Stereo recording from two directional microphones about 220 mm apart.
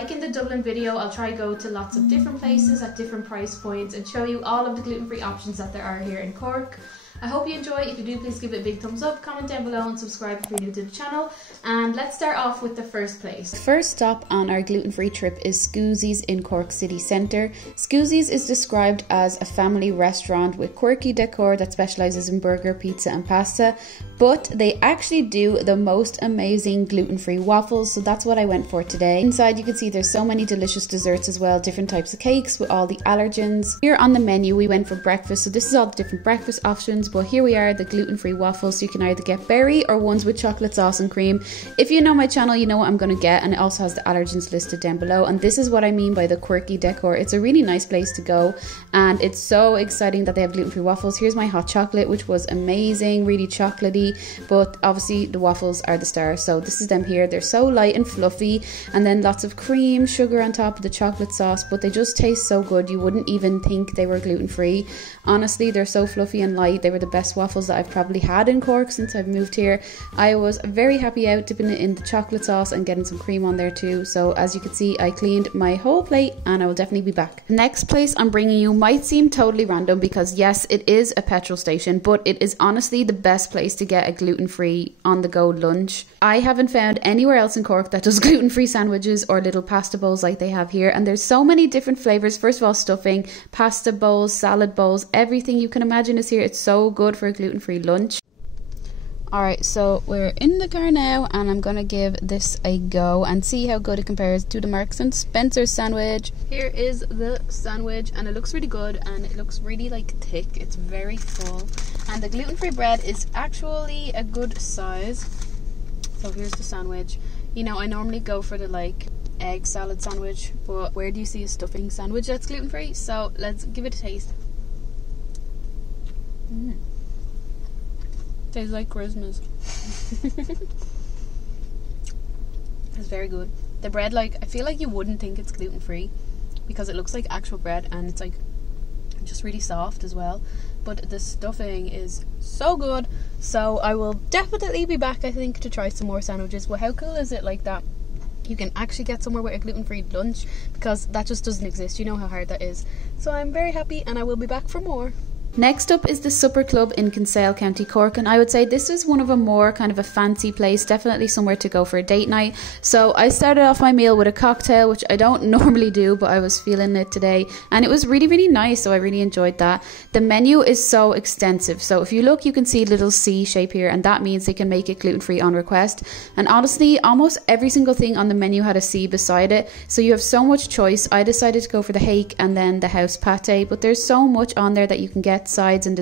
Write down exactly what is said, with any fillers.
Like in the Dublin video, I'll try to go to lots of different places at different price points and show you all of the gluten-free options that there are here in Cork. I hope you enjoy. If you do, please give it a big thumbs up, comment down below and subscribe if you're new to the channel. And let's start off with the first place. The first stop on our gluten-free trip is Scusi's in Cork city centre. Scusi's is described as a family restaurant with quirky decor that specialises in burger, pizza and pasta, but they actually do the most amazing gluten-free waffles, so that's what I went for today. Inside you can see there's so many delicious desserts as well, different types of cakes with all the allergens. Here on the menu we went for breakfast, so this is all the different breakfast options, but here we are, the gluten-free waffles. So you can either get berry or ones with chocolate sauce and cream. If you know my channel, you know what I'm going to get, and it also has the allergens listed down below. And this is what I mean by the quirky decor. It's a really nice place to go, and it's so exciting that they have gluten-free waffles. Here's my hot chocolate, which was amazing, really chocolatey, but obviously the waffles are the star. So this is them here. They're so light and fluffy, and then lots of cream, sugar on top of the chocolate sauce, but they just taste so good. You wouldn't even think they were gluten-free. Honestly, they're so fluffy and light. They were the best waffles that I've probably had in Cork since I've moved here. I was very happy out dipping it in the chocolate sauce and getting some cream on there too. So as you can see, I cleaned my whole plate and I will definitely be back. The next place I'm bringing you might seem totally random because yes, it is a petrol station, but it is honestly the best place to get a gluten-free on-the-go lunch. I haven't found anywhere else in Cork that does gluten-free sandwiches or little pasta bowls like they have here, and there's so many different flavours. First of all, stuffing, pasta bowls, salad bowls, everything you can imagine is here. It's so good for a gluten-free lunch. Alright, so we're in the car now and I'm gonna give this a go and see how good it compares to the Marks and Spencer sandwich. Here is the sandwich and it looks really good and it looks really like thick. It's very full and the gluten-free bread is actually a good size. So here's the sandwich. You know, I normally go for the like egg salad sandwich, but where do you see a stuffing sandwich that's gluten-free? So let's give it a taste. Mm. Tastes like Christmas. It's very good. The bread, like, I feel like you wouldn't think it's gluten-free because it looks like actual bread and it's like just really soft as well, but the stuffing is so good. So I will definitely be back, I think, to try some more sandwiches. Well, how cool is it like that you can actually get somewhere with a gluten-free lunch, because that just doesn't exist. You know how hard that is. So I'm very happy and I will be back for more. Next up is the Supper Club in Kinsale, County Cork, and I would say this is one of a more kind of a fancy place, definitely somewhere to go for a date night. So I started off my meal with a cocktail, which I don't normally do, but I was feeling it today and it was really really nice, so I really enjoyed that. The menu is so extensive, so if you look you can see a little C shape here, and that means they can make it gluten-free on request, and honestly almost every single thing on the menu had a C beside it, so you have so much choice. I decided to go for the hake and then the house pate, but there's so much on there that you can get, sides and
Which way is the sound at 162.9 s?
40° right (ahead or behind).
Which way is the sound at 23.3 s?
40° right (ahead or behind).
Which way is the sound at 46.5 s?
40° right (ahead or behind).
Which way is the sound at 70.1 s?
40° right (ahead or behind).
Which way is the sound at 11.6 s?
Centre (ahead or behind).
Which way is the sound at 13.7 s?
35° right (ahead or behind).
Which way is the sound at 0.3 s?
Centre (ahead or behind).